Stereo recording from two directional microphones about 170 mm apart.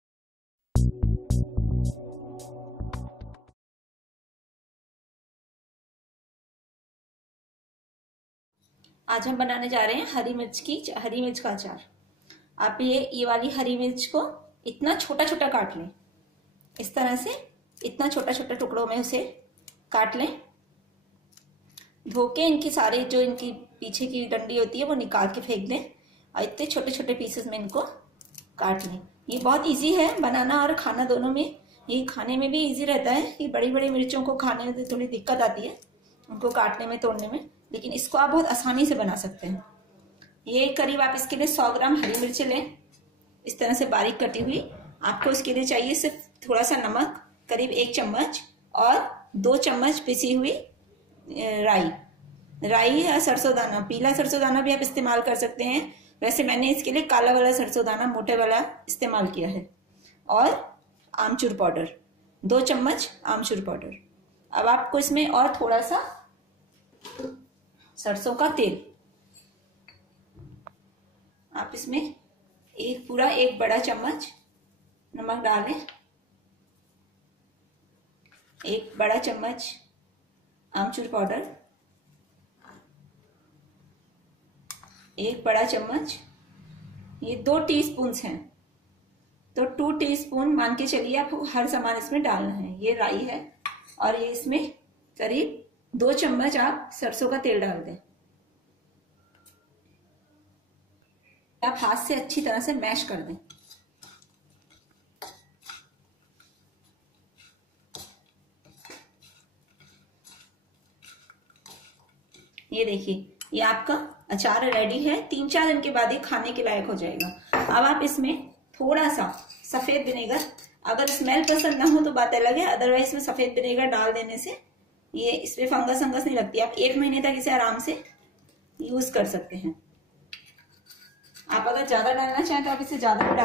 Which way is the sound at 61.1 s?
40° right (ahead or behind).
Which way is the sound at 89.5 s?
45° right (ahead or behind).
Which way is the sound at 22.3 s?
30° right (ahead or behind).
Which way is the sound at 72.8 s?
45° right (ahead or behind).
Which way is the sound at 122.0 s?
45° right (ahead or behind).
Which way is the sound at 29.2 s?
30° right (ahead or behind).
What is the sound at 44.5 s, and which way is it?
A woman's voice, 45° right (ahead or behind).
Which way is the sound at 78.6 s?
40° right (ahead or behind).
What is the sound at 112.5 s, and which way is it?
Dishes, 45° right (ahead or behind).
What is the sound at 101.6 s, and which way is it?
A woman's voice, 45° right (ahead or behind).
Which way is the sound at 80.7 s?
45° right (ahead or behind).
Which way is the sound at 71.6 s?
35° right (ahead or behind).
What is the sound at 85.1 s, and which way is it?
A woman's voice, 40° right (ahead or behind).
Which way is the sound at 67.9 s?
30° right (ahead or behind).